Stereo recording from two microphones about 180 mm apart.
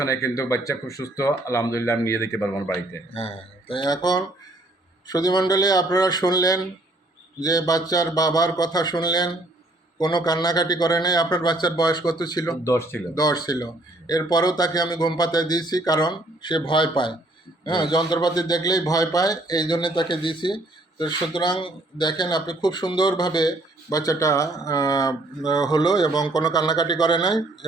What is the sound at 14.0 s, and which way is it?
A man's voice, 20° left (ahead or behind).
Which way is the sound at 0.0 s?
15° left (ahead or behind).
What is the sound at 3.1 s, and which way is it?
A man's voice, 35° left (ahead or behind).